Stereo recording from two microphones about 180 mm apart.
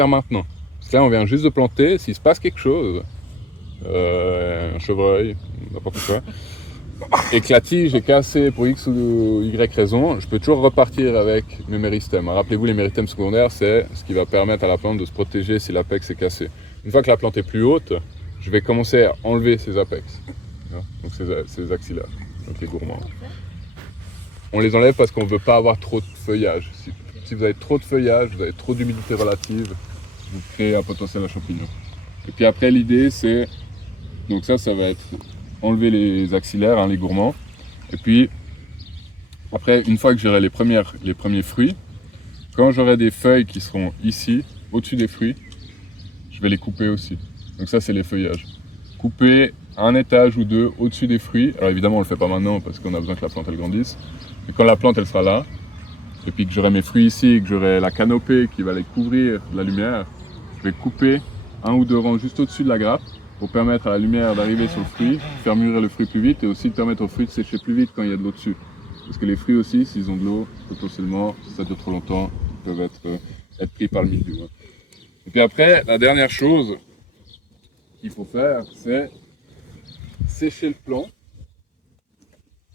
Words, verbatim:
maintenant. Parce que là, on vient juste de planter, s'il se passe quelque chose, euh, un chevreuil, n'importe quoi, et que la tige est cassée pour X ou Y raison, je peux toujours repartir avec mes méristèmes. Rappelez-vous, les méristèmes secondaires, c'est ce qui va permettre à la plante de se protéger si l'apex est cassé. Une fois que la plante est plus haute, je vais commencer à enlever ces apex, donc ces, ces axillaires, donc les gourmands. On les enlève parce qu'on ne veut pas avoir trop de feuillage. Si, si vous avez trop de feuillage, vous avez trop d'humidité relative, vous créez un potentiel à champignons. Et puis après, l'idée, c'est... Donc ça, ça va être enlever les axillaires, hein, les gourmands. Et puis, après, une fois que j'aurai les, premières, les premiers fruits, quand j'aurai des feuilles qui seront ici, au-dessus des fruits, je vais les couper aussi. Donc ça, c'est les feuillages. Couper un étage ou deux au-dessus des fruits. Alors évidemment, on ne le fait pas maintenant parce qu'on a besoin que la plante elle grandisse. Mais quand la plante elle sera là, et puis que j'aurai mes fruits ici, et que j'aurai la canopée qui va les couvrir de la lumière, je vais couper un ou deux rangs juste au-dessus de la grappe pour permettre à la lumière d'arriver sur le fruit, faire mûrir le fruit plus vite et aussi de permettre au fruit de sécher plus vite quand il y a de l'eau dessus. Parce que les fruits aussi, s'ils ont de l'eau, potentiellement, si ça dure trop longtemps, ils peuvent être, euh, être pris par le milieu. Et puis après, la dernière chose qu'il faut faire, c'est sécher le plant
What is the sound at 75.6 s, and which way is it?
Speech, 60° left (ahead or behind).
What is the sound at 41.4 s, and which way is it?
Speech, 45° left (ahead or behind).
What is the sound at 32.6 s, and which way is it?
Speech, 40° left (ahead or behind).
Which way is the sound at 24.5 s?
55° left (ahead or behind).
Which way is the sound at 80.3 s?
55° left (ahead or behind).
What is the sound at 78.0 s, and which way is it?
Speech, 60° left (ahead or behind).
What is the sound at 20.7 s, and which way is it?
Speech, 35° left (ahead or behind).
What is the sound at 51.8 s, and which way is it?
Speech, 35° left (ahead or behind).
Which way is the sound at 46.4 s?
45° left (ahead or behind).